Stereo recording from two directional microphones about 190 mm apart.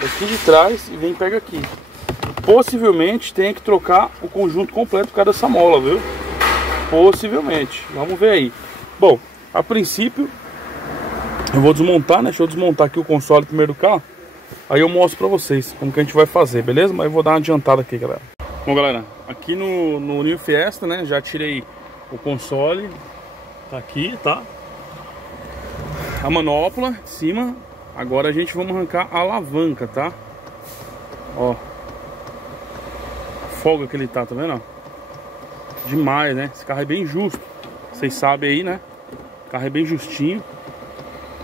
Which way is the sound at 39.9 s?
15° right (ahead or behind).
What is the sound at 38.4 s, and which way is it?
Speech, 85° right.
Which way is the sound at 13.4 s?
30° right (ahead or behind).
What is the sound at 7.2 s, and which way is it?
Speech, 40° right (ahead or behind).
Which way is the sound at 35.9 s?
15° right (ahead or behind).